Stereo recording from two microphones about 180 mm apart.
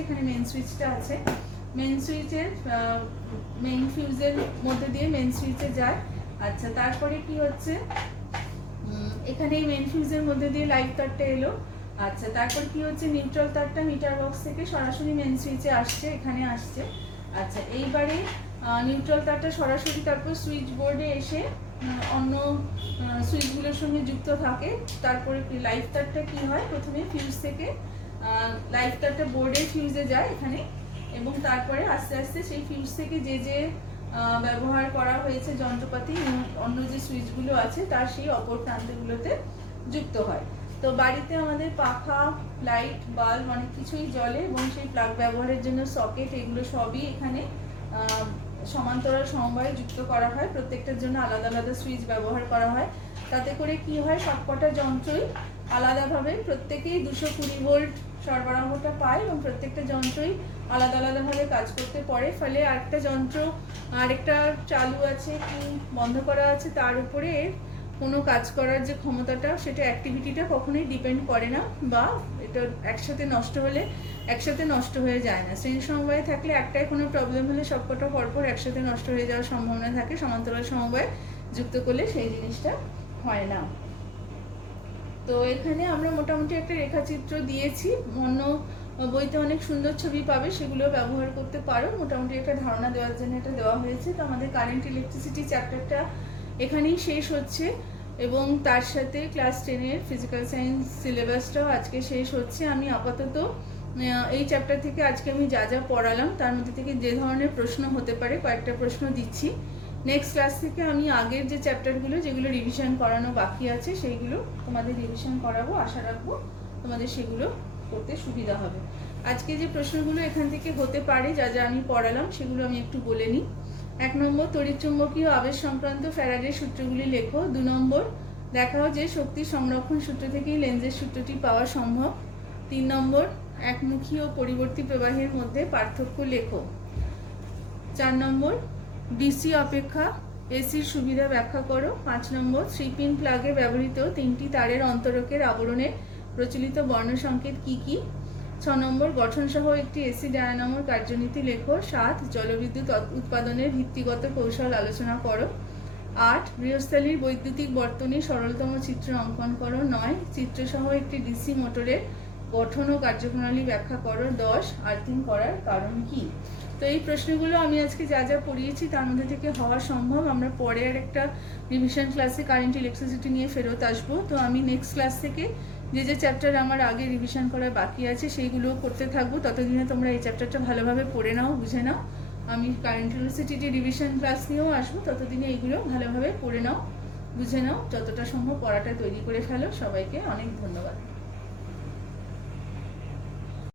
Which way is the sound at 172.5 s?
60° left (ahead or behind).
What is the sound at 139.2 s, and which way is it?
A woman's voice, 75° left (ahead or behind).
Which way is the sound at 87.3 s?
60° left (ahead or behind).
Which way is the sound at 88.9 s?
60° left (ahead or behind).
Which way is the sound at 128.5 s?
55° left (ahead or behind).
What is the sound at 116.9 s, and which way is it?
A woman's voice, 60° left (ahead or behind).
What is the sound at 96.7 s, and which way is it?
A woman's voice, 60° left (ahead or behind).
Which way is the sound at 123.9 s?
55° left (ahead or behind).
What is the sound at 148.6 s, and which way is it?
A woman's voice, 65° left (ahead or behind).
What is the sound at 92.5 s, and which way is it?
A woman's voice, 55° left (ahead or behind).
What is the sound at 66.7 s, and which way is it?
A woman's voice, 60° left (ahead or behind).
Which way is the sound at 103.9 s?
60° left (ahead or behind).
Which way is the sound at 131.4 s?
60° left (ahead or behind).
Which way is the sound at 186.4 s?
60° left (ahead or behind).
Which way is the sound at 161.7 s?
60° left (ahead or behind).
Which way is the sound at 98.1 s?
60° left (ahead or behind).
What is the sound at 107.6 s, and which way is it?
A woman's voice, 65° left (ahead or behind).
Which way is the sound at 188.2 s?
60° left (ahead or behind).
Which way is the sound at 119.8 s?
65° left (ahead or behind).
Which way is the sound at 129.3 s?
55° left (ahead or behind).